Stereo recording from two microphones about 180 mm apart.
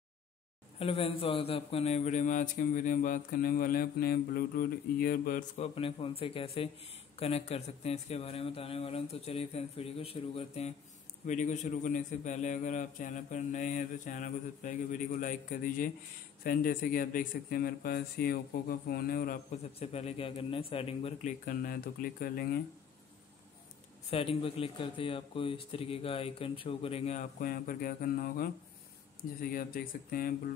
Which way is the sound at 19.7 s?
35° left (ahead or behind).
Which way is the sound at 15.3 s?
50° left (ahead or behind).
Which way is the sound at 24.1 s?
30° left (ahead or behind).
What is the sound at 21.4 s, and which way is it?
Speech, 55° left (ahead or behind).